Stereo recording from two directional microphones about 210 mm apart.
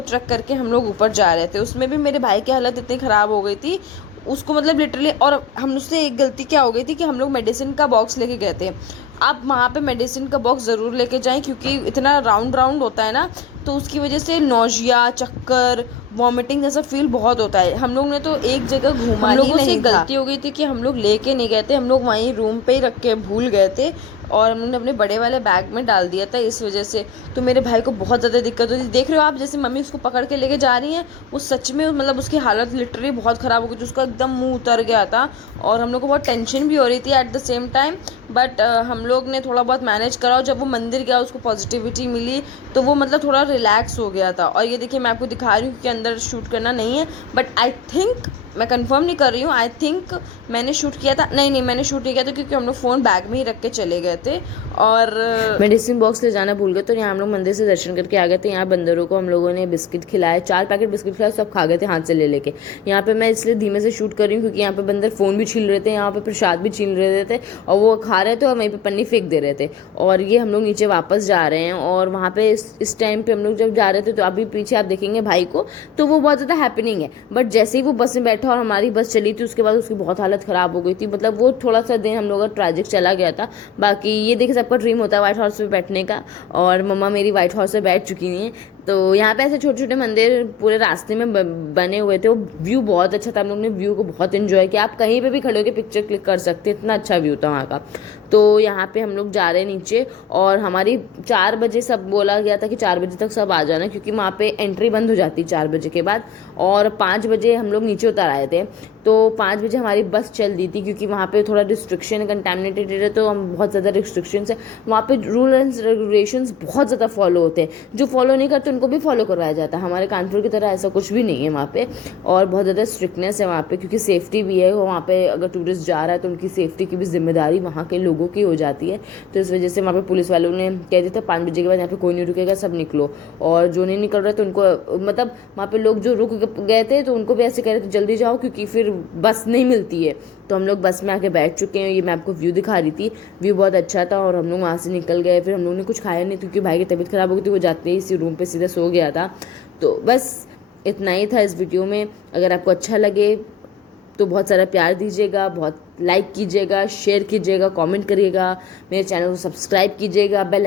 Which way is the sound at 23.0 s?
30° left (ahead or behind).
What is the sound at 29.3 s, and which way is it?
A woman's voice, 25° left (ahead or behind).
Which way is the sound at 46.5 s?
25° left (ahead or behind).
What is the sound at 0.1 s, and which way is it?
A woman's voice, 25° left (ahead or behind).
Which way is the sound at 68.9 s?
20° left (ahead or behind).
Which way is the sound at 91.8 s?
15° left (ahead or behind).